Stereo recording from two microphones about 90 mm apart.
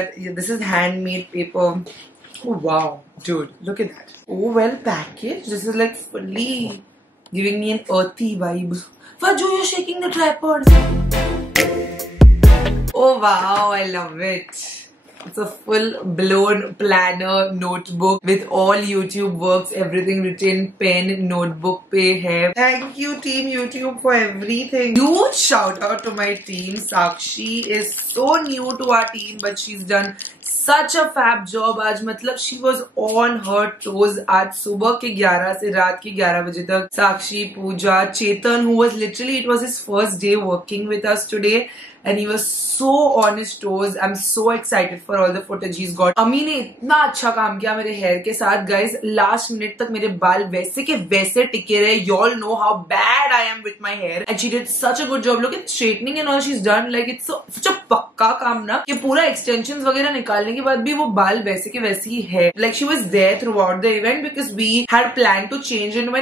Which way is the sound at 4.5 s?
20° right (ahead or behind).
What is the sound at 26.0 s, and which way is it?
Speech, 20° left (ahead or behind).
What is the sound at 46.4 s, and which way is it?
A woman's voice, 20° right (ahead or behind).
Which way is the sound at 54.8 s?
20° right (ahead or behind).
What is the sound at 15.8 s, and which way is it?
Speech, 20° right (ahead or behind).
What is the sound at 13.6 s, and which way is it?
Speech, 20° right (ahead or behind).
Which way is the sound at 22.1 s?
15° right (ahead or behind).